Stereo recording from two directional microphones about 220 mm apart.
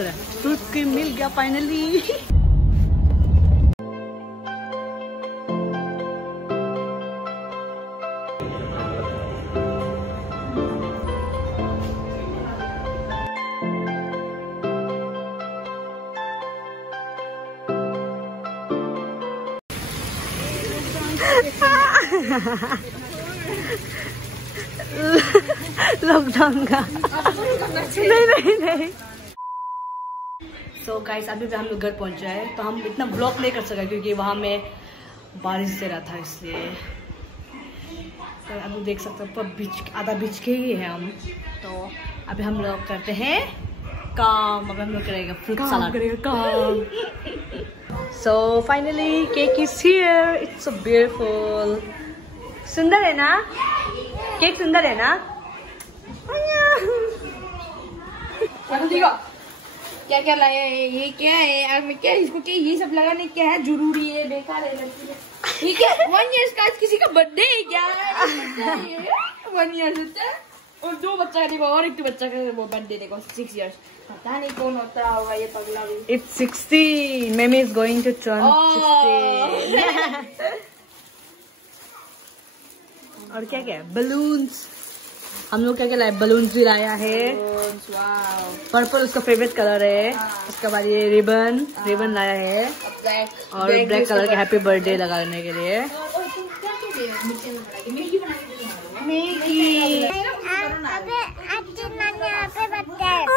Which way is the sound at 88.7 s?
15° right (ahead or behind).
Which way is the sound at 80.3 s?
10° right (ahead or behind).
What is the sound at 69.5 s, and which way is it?
A woman's voice, 35° right (ahead or behind).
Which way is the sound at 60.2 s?
40° right (ahead or behind).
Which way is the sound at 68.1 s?
15° right (ahead or behind).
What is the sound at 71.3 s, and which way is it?
A woman's voice, 30° right (ahead or behind).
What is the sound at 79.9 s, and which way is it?
Speech, centre (ahead or behind).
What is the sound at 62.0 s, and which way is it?
A woman's voice, 40° right (ahead or behind).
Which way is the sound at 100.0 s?
5° right (ahead or behind).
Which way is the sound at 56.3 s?
10° right (ahead or behind).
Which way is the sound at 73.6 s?
40° right (ahead or behind).